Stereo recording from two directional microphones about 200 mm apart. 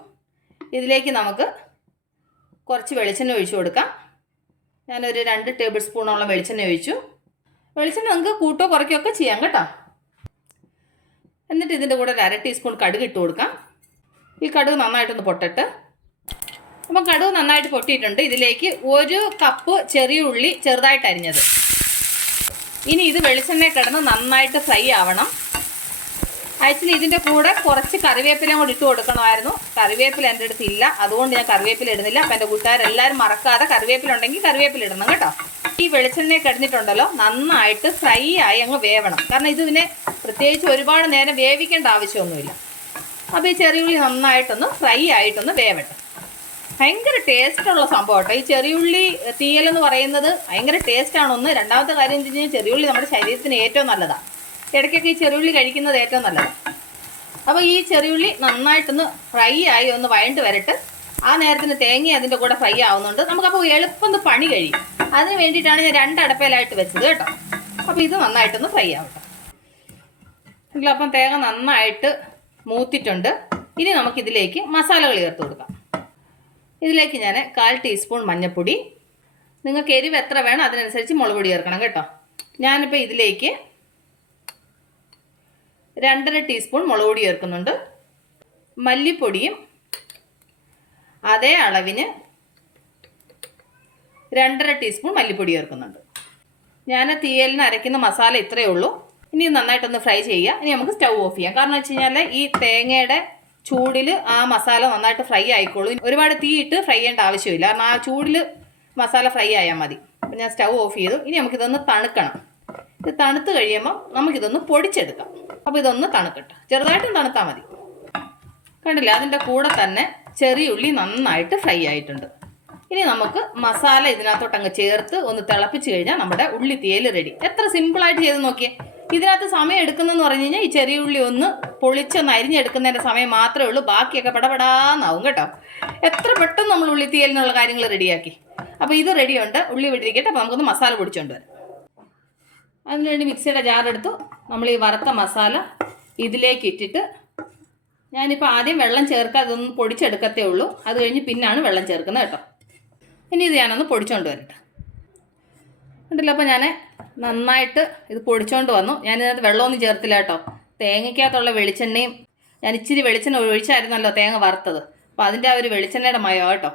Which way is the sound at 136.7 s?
40° left (ahead or behind).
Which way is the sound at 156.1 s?
40° left (ahead or behind).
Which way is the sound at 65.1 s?
40° left (ahead or behind).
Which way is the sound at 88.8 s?
40° left (ahead or behind).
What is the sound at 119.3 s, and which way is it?
A woman's voice, 40° left (ahead or behind).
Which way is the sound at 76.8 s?
40° left (ahead or behind).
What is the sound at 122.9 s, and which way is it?
A woman's voice, 40° left (ahead or behind).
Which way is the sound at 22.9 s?
40° left (ahead or behind).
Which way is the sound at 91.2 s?
45° left (ahead or behind).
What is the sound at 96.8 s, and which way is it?
A woman's voice, 40° left (ahead or behind).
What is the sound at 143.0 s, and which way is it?
A woman's voice, 40° left (ahead or behind).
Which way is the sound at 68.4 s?
40° left (ahead or behind).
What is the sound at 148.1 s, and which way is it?
A woman's voice, 40° left (ahead or behind).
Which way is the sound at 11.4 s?
40° left (ahead or behind).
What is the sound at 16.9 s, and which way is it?
A woman's voice, 40° left (ahead or behind).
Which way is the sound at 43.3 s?
40° left (ahead or behind).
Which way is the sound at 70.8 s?
40° left (ahead or behind).